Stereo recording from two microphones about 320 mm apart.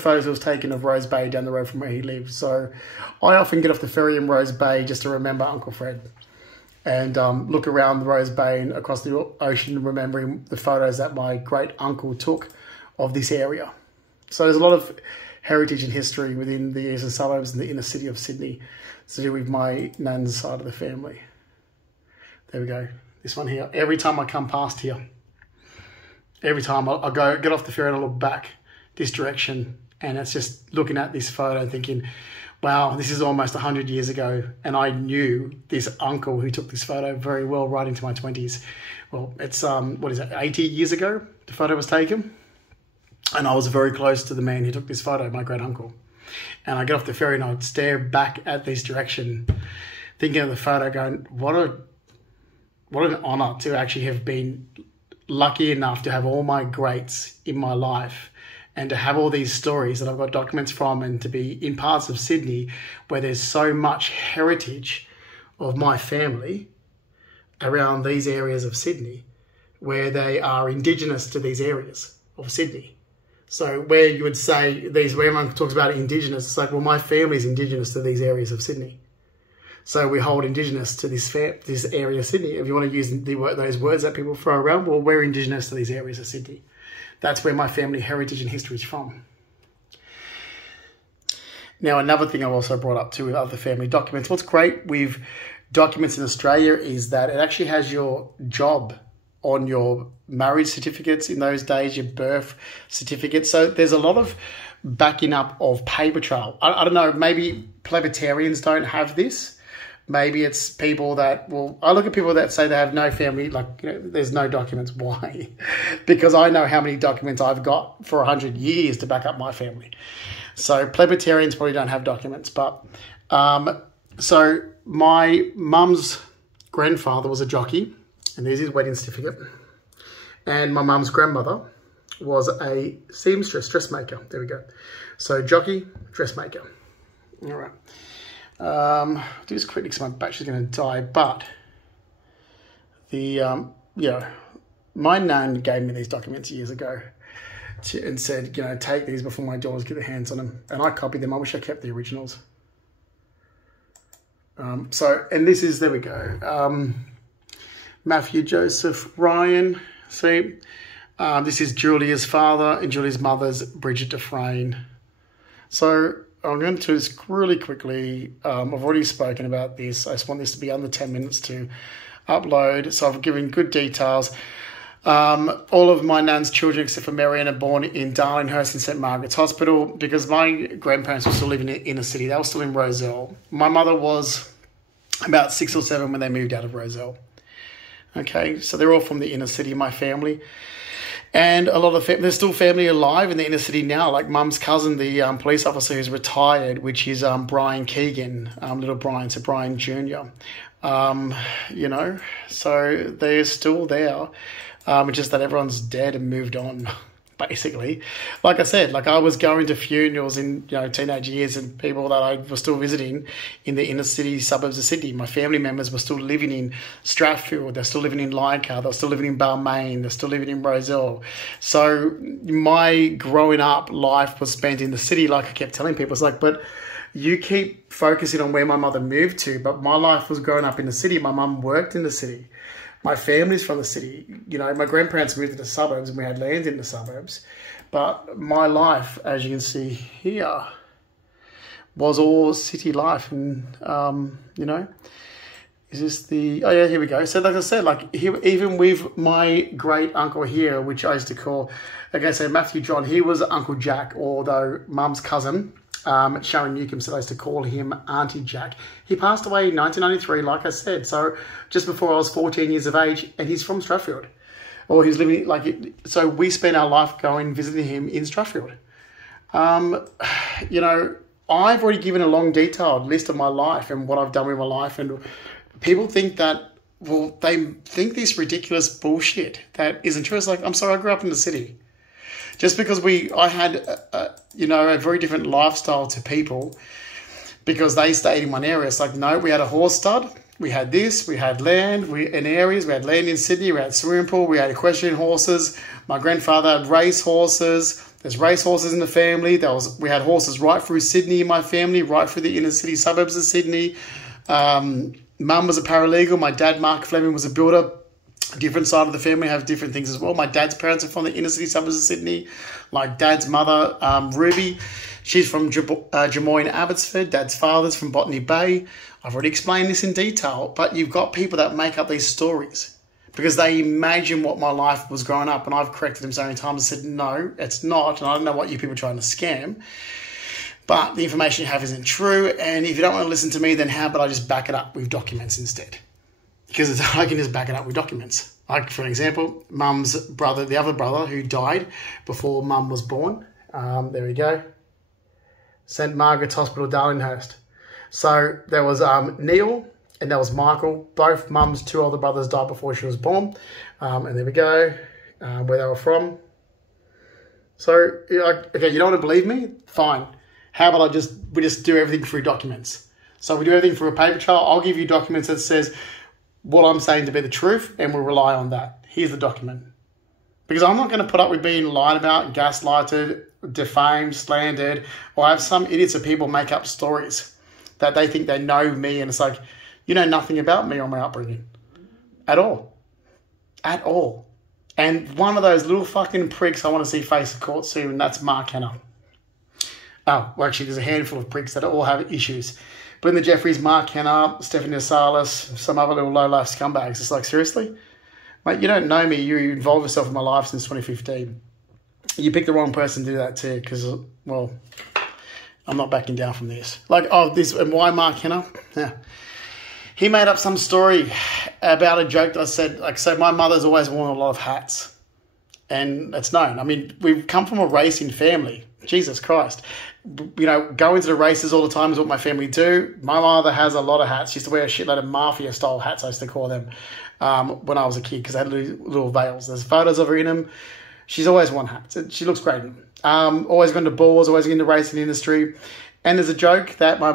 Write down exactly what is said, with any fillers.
Photos taken of Rose Bay down the road from where he lives. So I often get off the ferry in Rose Bay just to remember Uncle Fred and um, look around the Rose Bay and across the ocean, remembering the photos that my great uncle took of this area. So there's a lot of heritage and history within the eastern suburbs and the inner city of Sydney to do with my nan's side of the family. There we go. This one here. Every time I come past here, every time I, I go get off the ferry and I look back this direction, and it's just looking at this photo thinking, wow, this is almost one hundred years ago. And I knew this uncle who took this photo very well right into my twenties. Well, it's, um, what is it, eighty years ago the photo was taken. And I was very close to the man who took this photo, my great uncle. And I get off the ferry and I'd stare back at this direction, thinking of the photo going, what a, what an honor to actually have been lucky enough to have all my greats in my life and to have all these stories that I've got documents from, and to be in parts of Sydney where there's so much heritage of my family around these areas of Sydney, where they are indigenous to these areas of Sydney. So where you would say these, where everyone talks about indigenous, it's like, well, my family is indigenous to these areas of Sydney. So we hold indigenous to this this area of Sydney. If you want to use the, those words that people throw around, well, we're indigenous to these areas of Sydney. That's where my family heritage and history is from. Now, another thing I've also brought up too with other family documents. What's great with documents in Australia is that it actually has your job on your marriage certificates in those days, your birth certificates. So there's a lot of backing up of paper trail. I, I don't know, maybe plebetarians don't have this. Maybe it's people that, well, I look at people that say they have no family, like, you know, there's no documents. Why? Because I know how many documents I've got for one hundred years to back up my family. So plebetarians probably don't have documents. But um, so my mum's grandfather was a jockey, and there's his wedding certificate. And my mum's grandmother was a seamstress, dressmaker. There we go. So jockey, dressmaker. All right. Um, I'll do this quickly because my battery's going to die. But the, um, you know, my nan gave me these documents years ago to, and said, you know, take these before my daughters get their hands on them. And I copied them. I wish I kept the originals. Um, so, and this is, there we go. Um, Matthew Joseph Ryan. See, uh, this is Julia's father, and Julia's mother's Bridget Dufresne. So I'm going to do this really quickly. Um, I've already spoken about this. I just want this to be under ten minutes to upload. So I've given good details. Um, all of my nan's children, except for Marianne, are born in Darlinghurst in Saint Margaret's Hospital, because my grandparents were still living in the inner city. They were still in Rozelle. My mother was about six or seven when they moved out of Rozelle. Okay, so they're all from the inner city, my family. And a lot of fam there's still family alive in the inner city now, like mum's cousin, the um, police officer who's retired, which is um, Brian Keegan, um, little Brian, so Brian Junior Um, you know, so they're still there. Um, it's just that everyone's dead and moved on, basically. Like I said, like I was going to funerals in, you know, teenage years, and people that I was still visiting in the inner city suburbs of Sydney. My family members were still living in Strathfield. They're still living in Leichhardt. They're still living in Balmain. They're still living in Rozelle. So my growing up life was spent in the city. Like I kept telling people, it's like, but you keep focusing on where my mother moved to, but my life was growing up in the city. My mum worked in the city. My family's from the city. You know, my grandparents moved to the suburbs and we had land in the suburbs. But my life, as you can see here, was all city life, and um, you know, is this the, oh yeah, here we go. So like I said, like here, even with my great uncle here, which I used to call, like I say, Matthew John, he was Uncle Jack, although Mum's cousin, um, Sharon Newcomb, said I used to call him Auntie Jack. He passed away in nineteen ninety-three, like I said, so just before I was fourteen years of age, and he's from Strathfield. Or he's living, like, it, so we spent our life going visiting him in Strathfield. Um, you know, I've already given a long detailed list of my life and what I've done with my life, and people think that, well, they think this ridiculous bullshit that isn't true. It's like, I'm sorry, I grew up in the city. Just because we, I had, a, a, you know, a very different lifestyle to people because they stayed in one area. It's like, no, we had a horse stud. We had this, we had land we, in areas, we had land in Sydney, we had swimming pool, we had equestrian horses. My grandfather had race horses. There's race horses in the family. There was, we had horses right through Sydney in my family, right through the inner city suburbs of Sydney. Um, Mum was a paralegal. My dad, Mark Fleming, was a builder. Different side of the family have different things as well. My dad's parents are from the inner city suburbs of Sydney. Like Dad's mother, um, Ruby, she's from uh, Jemoyne, Abbotsford. Dad's father's from Botany Bay. I've already explained this in detail, but you've got people that make up these stories because they imagine what my life was growing up, and I've corrected them so many times and said, no, it's not, and I don't know what you people are trying to scam, but the information you have isn't true, and if you don't want to listen to me, then how about I just back it up with documents instead? Because I can just back it up with documents. Like, for example, Mum's brother, the other brother who died before Mum was born, um, there we go, Saint Margaret's Hospital, Darlinghurst. So there was um, Neil and there was Michael. Both Mum's two older brothers died before she was born. Um, and there we go, uh, where they were from. So, okay, you don't want to believe me? Fine. How about I just, we just do everything through documents. So we do everything through a paper trail. I'll give you documents that says what I'm saying to be the truth, and we'll rely on that. Here's the document. Because I'm not going to put up with being lied about, gaslighted, defamed, slandered, or have some idiots of people make up stories that they think they know me, and it's like, you know nothing about me or my upbringing. At all. At all. And one of those little fucking pricks I want to see face the court soon, and that's Mark Hanna. Oh, well, actually, there's a handful of pricks that all have issues. Belinda Jeffries, Mark Hanna, Stephanie Salas, some other little low-life scumbags. It's like, seriously? Mate, you don't know me. You involved yourself in my life since twenty fifteen. You picked the wrong person to do that too, because, well, I'm not backing down from this. Like, oh, this, and why Mark Hanna? Yeah. He made up some story about a joke that I said, like, so my mother's always worn a lot of hats. And it's known. I mean, we've come from a racing family. Jesus Christ. You know, going to the races all the time is what my family do. My mother has a lot of hats. She used to wear a shitload of mafia-style hats, I used to call them, um, when I was a kid, because they had little, little veils. There's photos of her in them. She's always worn hats. She looks great in them. Um, always gone to balls, always in the racing industry. And there's a joke that my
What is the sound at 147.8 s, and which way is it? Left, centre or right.
Speech, centre.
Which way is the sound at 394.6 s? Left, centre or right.
Centre.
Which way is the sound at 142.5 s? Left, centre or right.
Centre.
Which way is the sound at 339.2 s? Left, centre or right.
Centre.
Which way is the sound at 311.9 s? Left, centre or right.
Left.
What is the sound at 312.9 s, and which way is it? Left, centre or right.
Speech, centre.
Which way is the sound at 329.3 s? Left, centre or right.
Centre.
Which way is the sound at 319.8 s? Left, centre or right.
Left.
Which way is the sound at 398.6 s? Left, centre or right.
Centre.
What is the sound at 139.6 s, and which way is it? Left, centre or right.
Speech, centre.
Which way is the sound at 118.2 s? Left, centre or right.
Centre.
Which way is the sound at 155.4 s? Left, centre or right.
Centre.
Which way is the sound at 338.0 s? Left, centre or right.
Left.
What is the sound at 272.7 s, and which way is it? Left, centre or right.
Speech, centre.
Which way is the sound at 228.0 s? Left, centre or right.
Centre.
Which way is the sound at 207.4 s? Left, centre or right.
Centre.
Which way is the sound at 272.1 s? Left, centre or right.
Left.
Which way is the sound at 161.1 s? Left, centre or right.
Centre.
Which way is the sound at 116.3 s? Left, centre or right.
Left.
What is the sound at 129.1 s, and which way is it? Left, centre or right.
Speech, centre.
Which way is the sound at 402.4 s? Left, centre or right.
Right.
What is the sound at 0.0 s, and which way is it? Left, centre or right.
Speech, centre.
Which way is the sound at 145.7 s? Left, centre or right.
Left.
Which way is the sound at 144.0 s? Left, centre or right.
Centre.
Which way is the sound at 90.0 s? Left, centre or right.
Centre.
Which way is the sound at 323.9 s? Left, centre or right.
Centre.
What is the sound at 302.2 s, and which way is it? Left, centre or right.
Speech, left.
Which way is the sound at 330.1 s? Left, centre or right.
Left.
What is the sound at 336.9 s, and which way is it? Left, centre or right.
Speech, centre.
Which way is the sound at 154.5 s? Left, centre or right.
Centre.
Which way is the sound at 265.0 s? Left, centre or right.
Centre.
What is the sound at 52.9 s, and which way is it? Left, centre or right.
Speech, centre.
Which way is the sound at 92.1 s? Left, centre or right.
Centre.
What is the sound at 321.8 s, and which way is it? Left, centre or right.
Speech, centre.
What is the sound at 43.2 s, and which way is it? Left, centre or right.
Speech, centre.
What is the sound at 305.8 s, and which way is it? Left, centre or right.
Speech, centre.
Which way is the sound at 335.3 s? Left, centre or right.
Left.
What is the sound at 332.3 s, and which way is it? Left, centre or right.
A man's voice, left.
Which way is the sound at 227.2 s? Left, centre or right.
Centre.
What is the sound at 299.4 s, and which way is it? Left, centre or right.
Speech, centre.